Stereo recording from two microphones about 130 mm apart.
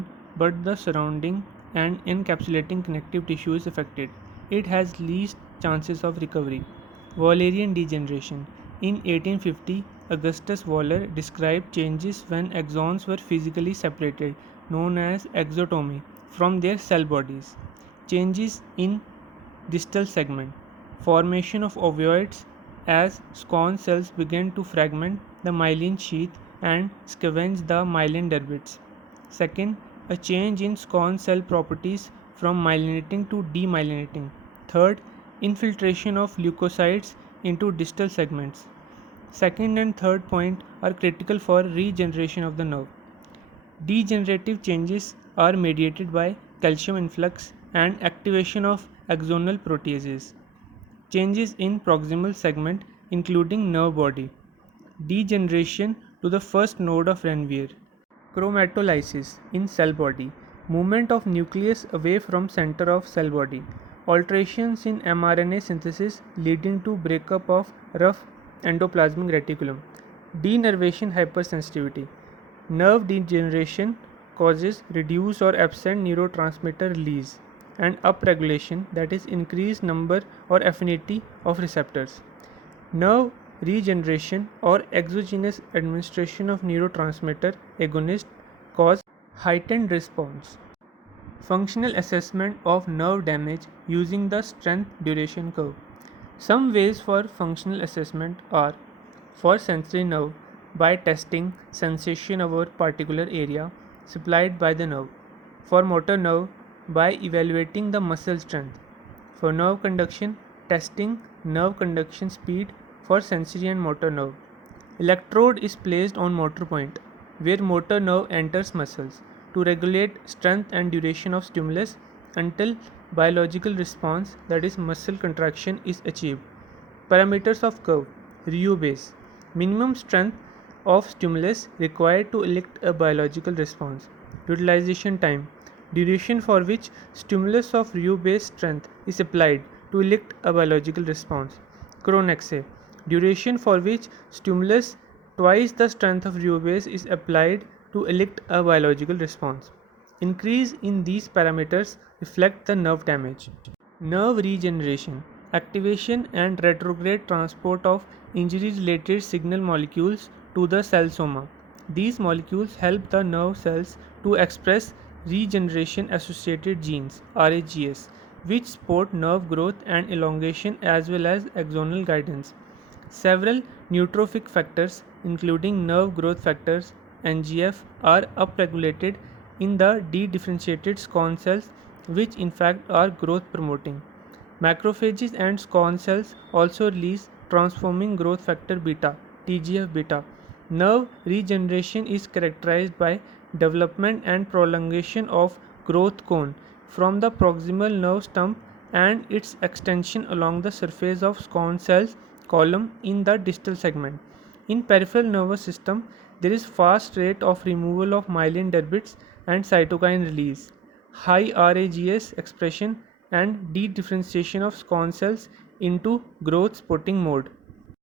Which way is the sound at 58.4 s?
45° right (ahead or behind).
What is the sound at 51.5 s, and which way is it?
Speech, 85° right.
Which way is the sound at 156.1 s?
65° right (ahead or behind).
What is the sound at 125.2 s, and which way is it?
Speech, 70° right (ahead or behind).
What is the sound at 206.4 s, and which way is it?
Speech, 45° right (ahead or behind).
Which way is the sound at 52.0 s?
65° right (ahead or behind).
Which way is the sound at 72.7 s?
80° right.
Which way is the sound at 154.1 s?
40° right (ahead or behind).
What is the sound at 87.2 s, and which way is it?
Speech, 70° right (ahead or behind).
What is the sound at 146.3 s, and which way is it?
Speech, 50° right (ahead or behind).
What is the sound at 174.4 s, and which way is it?
Speech, 60° right (ahead or behind).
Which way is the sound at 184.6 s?
70° right (ahead or behind).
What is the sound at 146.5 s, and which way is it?
Speech, 75° right (ahead or behind).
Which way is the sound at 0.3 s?
65° right (ahead or behind).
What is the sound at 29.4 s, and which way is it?
Speech, 70° right (ahead or behind).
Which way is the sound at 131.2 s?
55° right (ahead or behind).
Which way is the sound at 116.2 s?
40° right (ahead or behind).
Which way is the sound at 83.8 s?
60° right (ahead or behind).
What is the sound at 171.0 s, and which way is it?
Speech, 60° right (ahead or behind).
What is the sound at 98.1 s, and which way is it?
Speech, 50° right (ahead or behind).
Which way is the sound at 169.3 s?
80° right.